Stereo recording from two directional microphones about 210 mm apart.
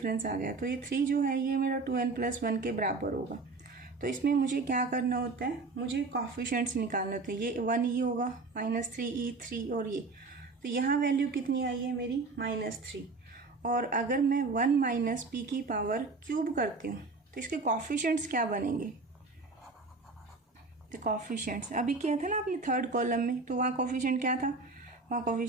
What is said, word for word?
Difference आ गया। तो ये थ्री जो है ये मेरा टू एन प्लस वन के बराबर होगा। तो इसमें मुझे क्या करना होता है, मुझे कोएफिशिएंट्स निकालने होते हैं। ये वन ई होगा, माइनस थ्री ई, थ्री और ये, तो यहाँ वैल्यू कितनी आई है मेरी माइनस थ्री। और अगर मैं वन माइनस पी की पावर क्यूब करती हूँ तो इसके कोएफिशिएंट्स क्या बनेंगे, तो कोएफिशिएंट्स अभी क्या था ना अपने थर्ड कॉलम में, तो वहाँ कोएफिशिएंट क्या था, वहाँ कोएफिशिएंट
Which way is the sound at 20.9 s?
40° right (ahead or behind).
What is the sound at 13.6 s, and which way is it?
Speech, 40° right (ahead or behind).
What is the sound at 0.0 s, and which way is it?
A woman's voice, 40° right (ahead or behind).